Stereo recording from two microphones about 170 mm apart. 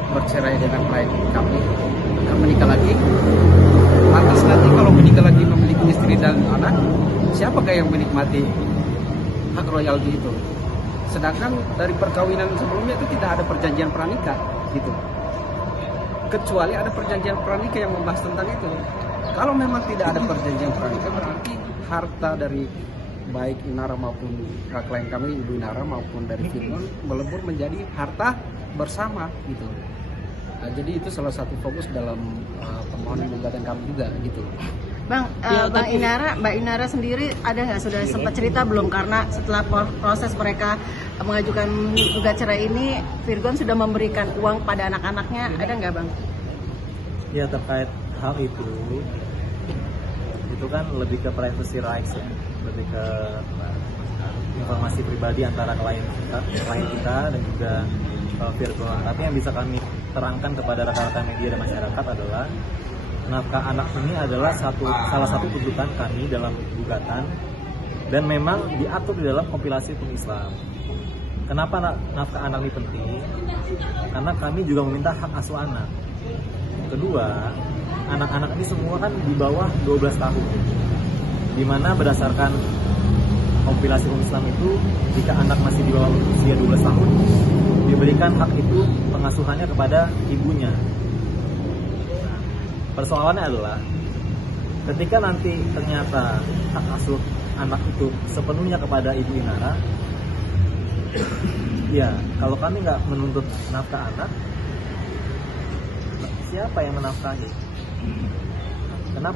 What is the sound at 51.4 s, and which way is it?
Speech, 15° right (ahead or behind).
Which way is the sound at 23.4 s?
Centre (ahead or behind).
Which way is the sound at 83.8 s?
15° right (ahead or behind).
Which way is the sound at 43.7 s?
5° left (ahead or behind).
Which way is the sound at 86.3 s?
10° right (ahead or behind).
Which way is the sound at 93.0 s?
10° right (ahead or behind).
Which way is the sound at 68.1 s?
15° right (ahead or behind).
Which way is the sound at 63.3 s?
15° right (ahead or behind).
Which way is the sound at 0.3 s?
Centre (ahead or behind).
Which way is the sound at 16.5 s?
Centre (ahead or behind).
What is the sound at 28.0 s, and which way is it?
A woman's voice, centre (ahead or behind).